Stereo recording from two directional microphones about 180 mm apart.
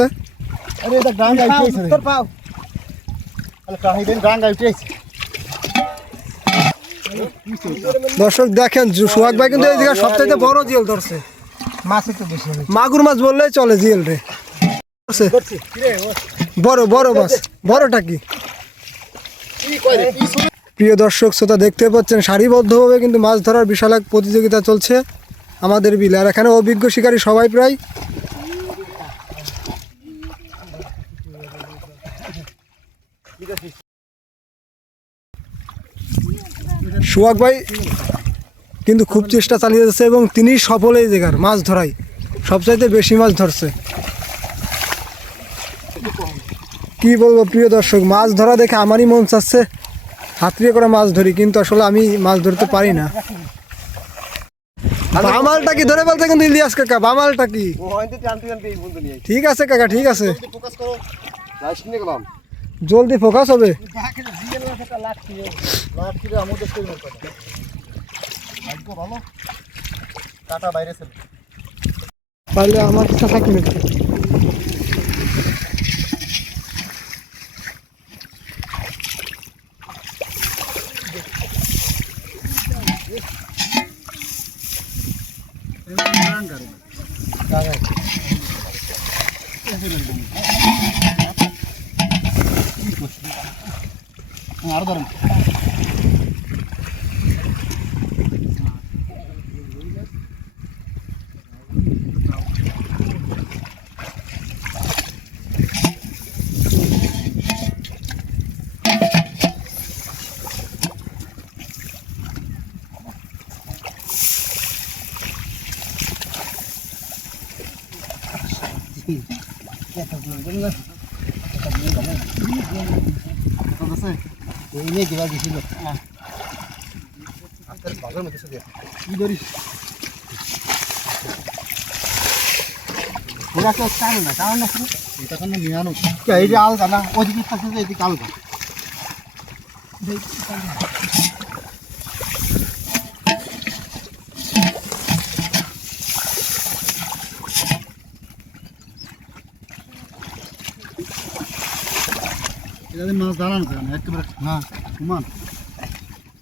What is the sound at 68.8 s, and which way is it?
Speech, 20° left (ahead or behind).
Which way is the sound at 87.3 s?
35° right (ahead or behind).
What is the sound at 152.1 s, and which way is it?
Boat, 10° right (ahead or behind).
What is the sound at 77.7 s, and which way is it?
Boat, 70° right (ahead or behind).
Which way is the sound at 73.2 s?
5° right (ahead or behind).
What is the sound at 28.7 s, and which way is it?
Water, 25° right (ahead or behind).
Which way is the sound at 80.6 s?
25° right (ahead or behind).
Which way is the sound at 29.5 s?
20° left (ahead or behind).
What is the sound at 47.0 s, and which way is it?
A man's voice, 15° right (ahead or behind).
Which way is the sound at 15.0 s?
5° left (ahead or behind).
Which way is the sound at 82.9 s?
35° right (ahead or behind).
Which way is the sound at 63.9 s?
25° right (ahead or behind).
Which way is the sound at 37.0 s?
Centre (ahead or behind).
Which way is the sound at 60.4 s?
40° right (ahead or behind).